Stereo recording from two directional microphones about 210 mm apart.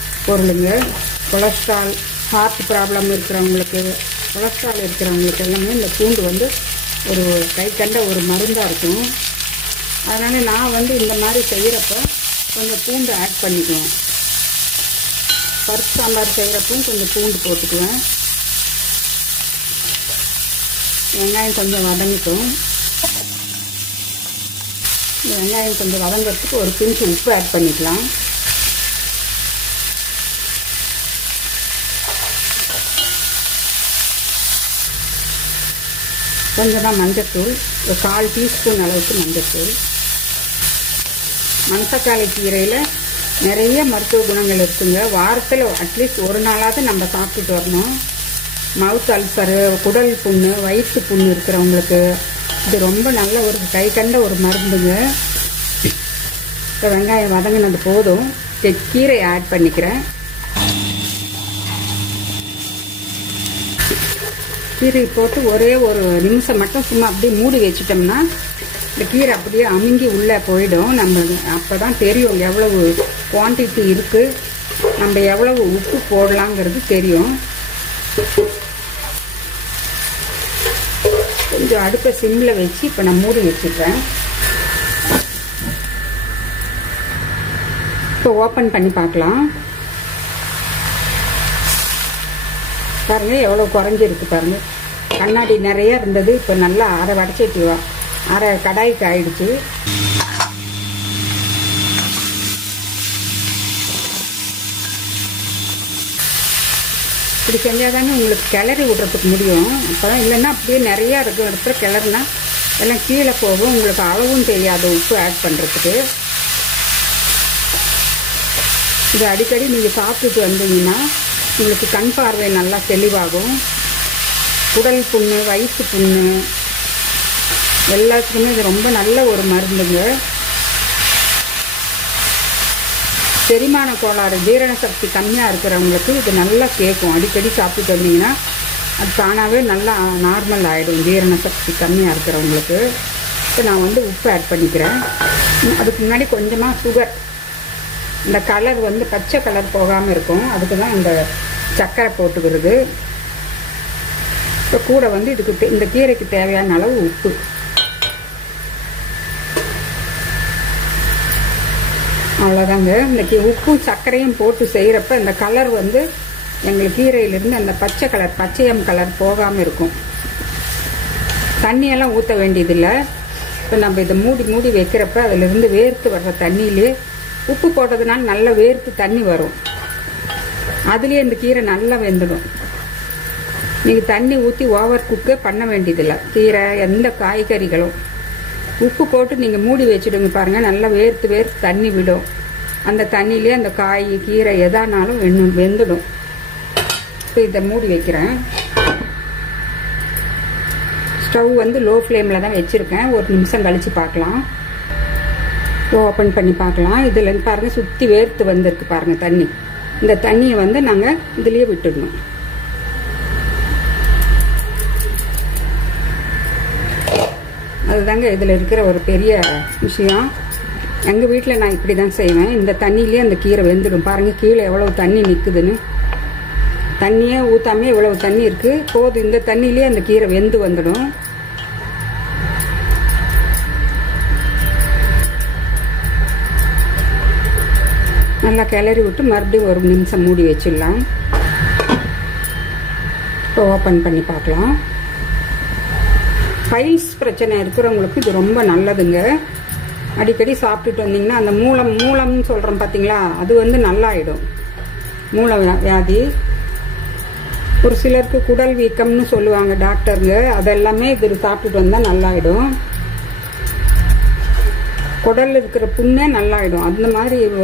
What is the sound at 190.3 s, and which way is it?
Speech, 45° left (ahead or behind).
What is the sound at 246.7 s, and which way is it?
Speech, 35° left (ahead or behind).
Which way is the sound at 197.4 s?
40° left (ahead or behind).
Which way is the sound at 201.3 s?
45° left (ahead or behind).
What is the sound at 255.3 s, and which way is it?
Speech, 35° left (ahead or behind).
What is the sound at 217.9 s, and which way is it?
A woman's voice, 40° left (ahead or behind).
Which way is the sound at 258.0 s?
35° left (ahead or behind).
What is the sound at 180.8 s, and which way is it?
Speech, 40° left (ahead or behind).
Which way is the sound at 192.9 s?
45° left (ahead or behind).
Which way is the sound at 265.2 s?
40° left (ahead or behind).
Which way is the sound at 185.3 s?
45° left (ahead or behind).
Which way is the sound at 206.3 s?
30° left (ahead or behind).